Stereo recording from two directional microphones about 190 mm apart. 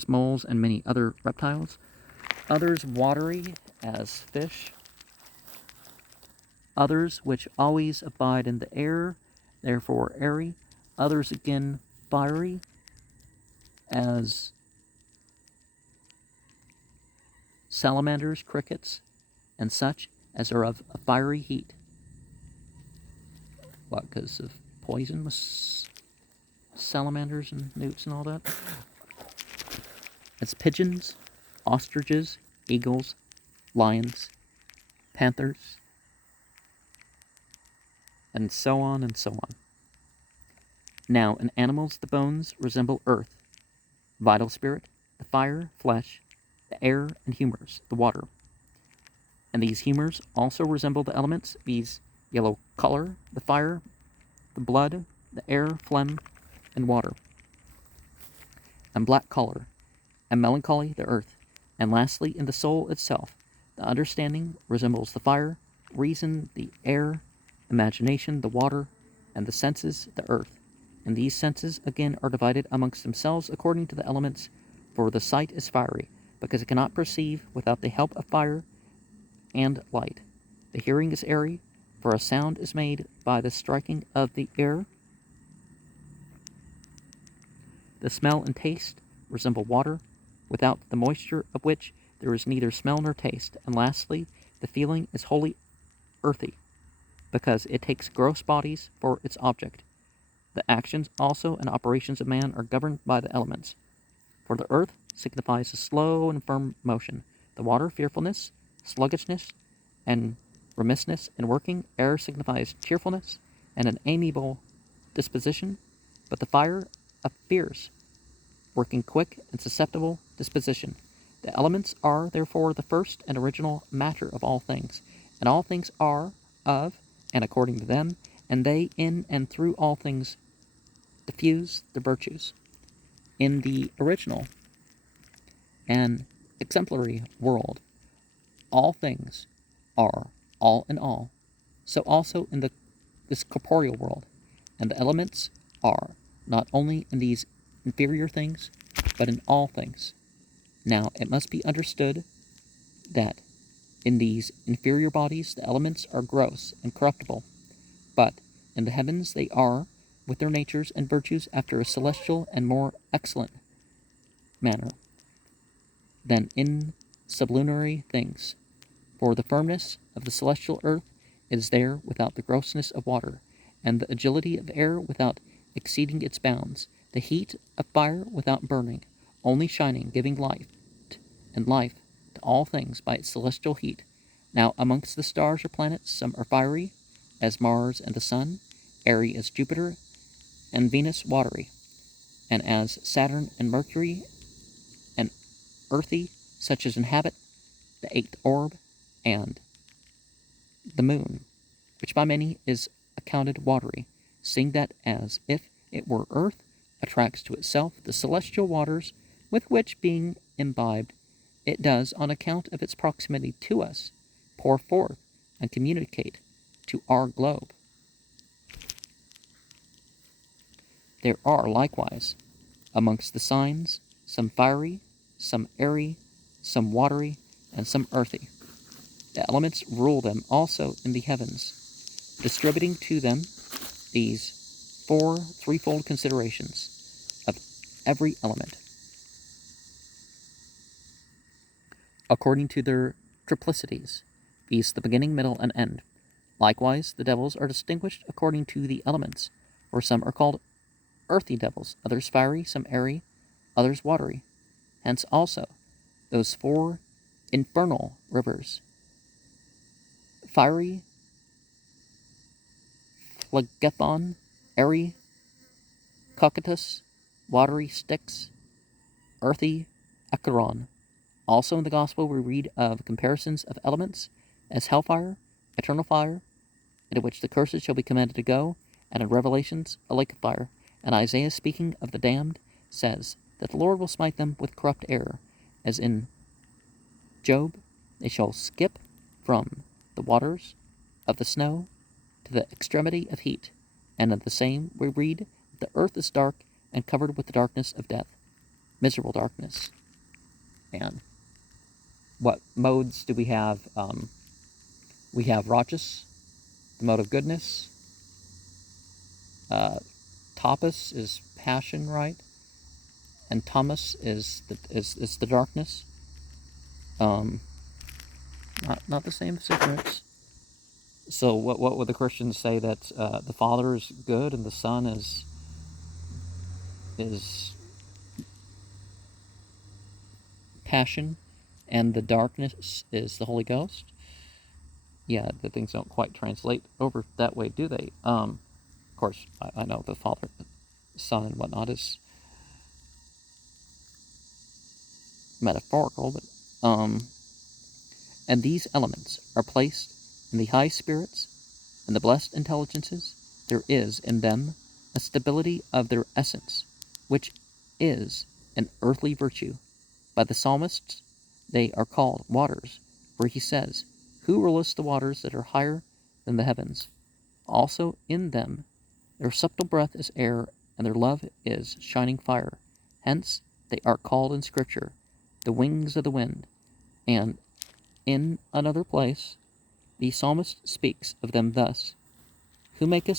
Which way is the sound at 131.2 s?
30° right (ahead or behind).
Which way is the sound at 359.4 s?
25° right (ahead or behind).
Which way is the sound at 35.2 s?
50° right (ahead or behind).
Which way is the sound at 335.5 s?
30° right (ahead or behind).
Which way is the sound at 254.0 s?
40° right (ahead or behind).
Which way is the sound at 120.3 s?
30° right (ahead or behind).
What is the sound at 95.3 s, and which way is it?
Speech, 50° right (ahead or behind).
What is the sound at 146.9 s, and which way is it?
Speech, 55° right (ahead or behind).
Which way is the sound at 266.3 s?
30° right (ahead or behind).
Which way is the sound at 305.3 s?
45° right (ahead or behind).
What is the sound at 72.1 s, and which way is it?
Speech, 40° right (ahead or behind).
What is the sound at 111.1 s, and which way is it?
Speech, 35° right (ahead or behind).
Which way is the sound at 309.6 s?
40° right (ahead or behind).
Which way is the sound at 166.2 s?
30° right (ahead or behind).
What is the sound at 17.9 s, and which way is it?
Speech, 30° right (ahead or behind).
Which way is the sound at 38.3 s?
40° right (ahead or behind).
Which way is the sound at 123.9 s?
35° right (ahead or behind).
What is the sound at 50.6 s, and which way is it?
Speech, 35° right (ahead or behind).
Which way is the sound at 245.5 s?
40° right (ahead or behind).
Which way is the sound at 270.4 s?
30° right (ahead or behind).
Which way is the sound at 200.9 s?
30° right (ahead or behind).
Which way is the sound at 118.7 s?
30° right (ahead or behind).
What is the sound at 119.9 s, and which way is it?
Speech, 45° right (ahead or behind).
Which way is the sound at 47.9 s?
40° right (ahead or behind).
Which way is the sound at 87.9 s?
50° right (ahead or behind).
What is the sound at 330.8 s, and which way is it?
Speech, 35° right (ahead or behind).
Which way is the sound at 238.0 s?
40° right (ahead or behind).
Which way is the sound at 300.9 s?
55° right (ahead or behind).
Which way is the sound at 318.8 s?
45° right (ahead or behind).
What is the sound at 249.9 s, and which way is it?
Speech, 40° right (ahead or behind).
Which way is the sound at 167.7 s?
30° right (ahead or behind).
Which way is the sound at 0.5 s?
50° right (ahead or behind).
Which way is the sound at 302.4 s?
40° right (ahead or behind).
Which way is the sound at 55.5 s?
40° right (ahead or behind).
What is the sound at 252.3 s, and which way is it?
Speech, 45° right (ahead or behind).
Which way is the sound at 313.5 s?
45° right (ahead or behind).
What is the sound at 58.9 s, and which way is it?
Speech, 35° right (ahead or behind).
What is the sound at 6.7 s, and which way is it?
Speech, 45° right (ahead or behind).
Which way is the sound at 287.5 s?
30° right (ahead or behind).